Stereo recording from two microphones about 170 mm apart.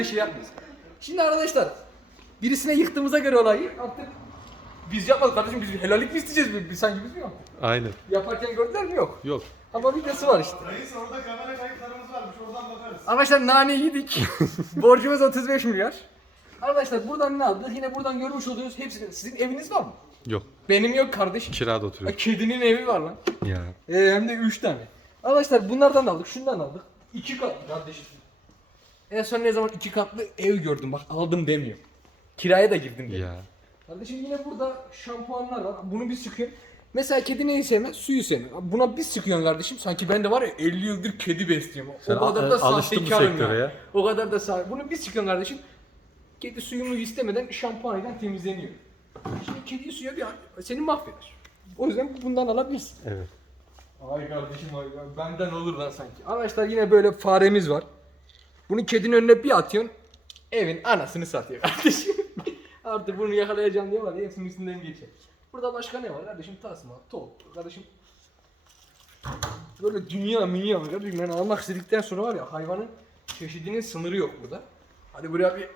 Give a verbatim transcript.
şey yapmıyoruz. Şimdi arkadaşlar birisine yıktığımıza göre olayı artık biz yapmadık kardeşim, biz helallik mi isteyeceğiz? Biz sanki biz mi yaptık? Aynen. Yaparken gördüler mi? Yok. Yok. Ama videosu var işte. Reis orada kamera kayıtlarımız varmış, oradan bakarız. Arkadaşlar nane yedik. Borcumuz otuz beş milyar. Arkadaşlar buradan ne aldık? Yine buradan görmüş oluyoruz hepsini. Sizin eviniz var mı? Yok. Benim yok kardeşim. Kirada oturuyor. Kedinin evi var lan. Ya. Ee, hem de üç tane. Arkadaşlar bunlardan aldık, şundan aldık. İki katlı kardeşim. En son ne zaman iki katlı ev gördüm, bak aldım demiyor. Kiraya da girdim diyor. Ya. Kardeşim yine burada şampuanlar var. Bunu bir sıkıyorum. Mesela kedi neyi sevmez? Suyu sevmez. Buna bir sıkıyorsun kardeşim. Sanki ben de var ya elli yıldır kedi besliyorum. Sen o kadar da sahtekarım ya. ya. O kadar da sahte. Bunu bir sıkıyorsun kardeşim. Kedi suyumu istemeden şampuanıyla temizleniyor. Şimdi kediyi suya bir seni mahveder. O yüzden bundan alabilirsin. Evet. Ay kardeşim ay benden olur lan sanki. Arkadaşlar yine böyle faremiz var. Bunu kedinin önüne bir atıyorsun. Evin anasını satıyor kardeşim. Artık bunu yakalayacağım diye var ya, hepsinin üstünden geçer. Burada başka ne var kardeşim? Tasma, top, kardeşim. Böyle dünya dünya kardeşim, ben almak istedikten sonra var ya hayvanın çeşidinin sınırı yok burada. Hadi buraya bir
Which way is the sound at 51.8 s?
20° left (ahead or behind).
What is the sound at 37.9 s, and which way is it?
Speech, 35° left (ahead or behind).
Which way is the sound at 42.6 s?
25° left (ahead or behind).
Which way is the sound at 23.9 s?
20° left (ahead or behind).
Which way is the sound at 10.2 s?
15° left (ahead or behind).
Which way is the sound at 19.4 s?
25° left (ahead or behind).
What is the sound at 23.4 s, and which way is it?
Speech, 10° right (ahead or behind).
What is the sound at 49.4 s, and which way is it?
A man's voice, 5° left (ahead or behind).